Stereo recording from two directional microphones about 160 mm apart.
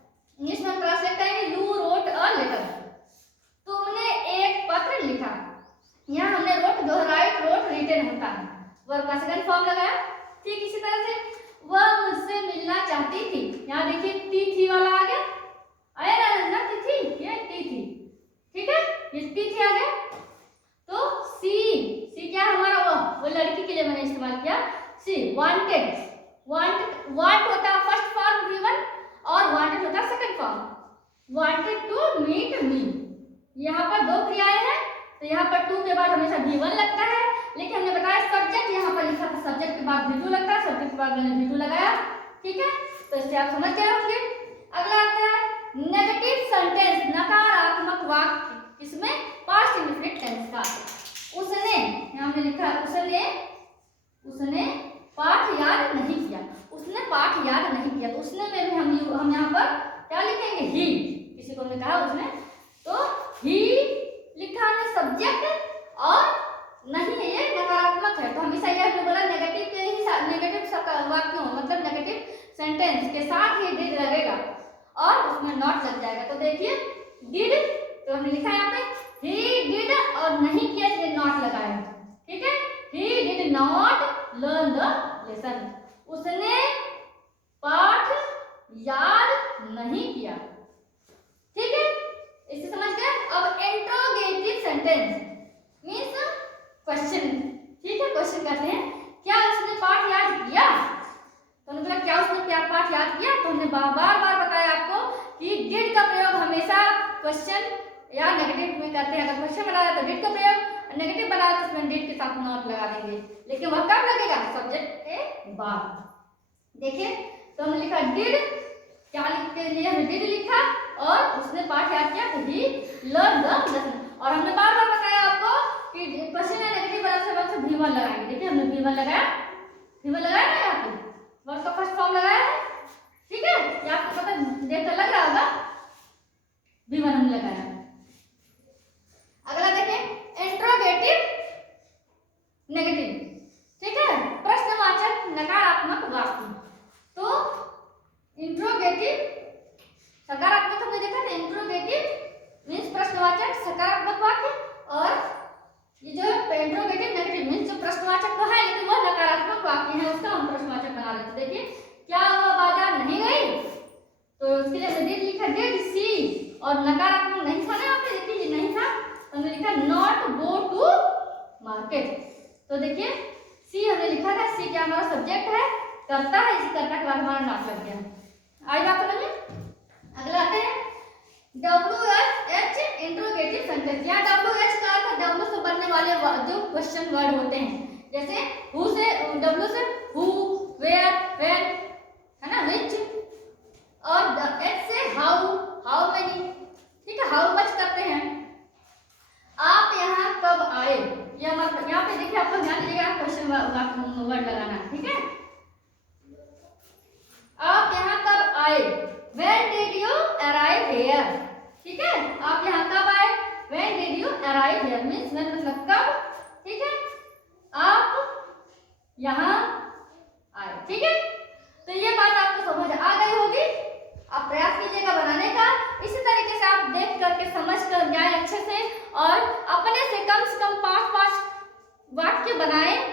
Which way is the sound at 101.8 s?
15° right (ahead or behind).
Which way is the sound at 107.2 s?
15° right (ahead or behind).